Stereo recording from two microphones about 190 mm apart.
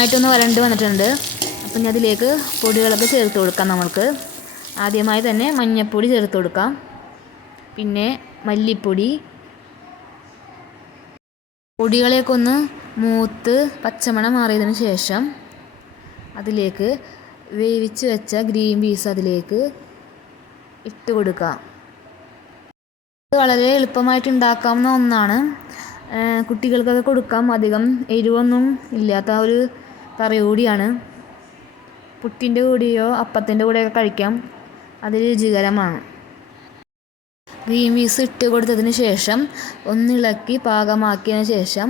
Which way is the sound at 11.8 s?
35° left (ahead or behind).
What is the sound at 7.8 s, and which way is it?
A woman's voice, 30° left (ahead or behind).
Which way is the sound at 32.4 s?
30° left (ahead or behind).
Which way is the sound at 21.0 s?
30° left (ahead or behind).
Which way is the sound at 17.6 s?
25° left (ahead or behind).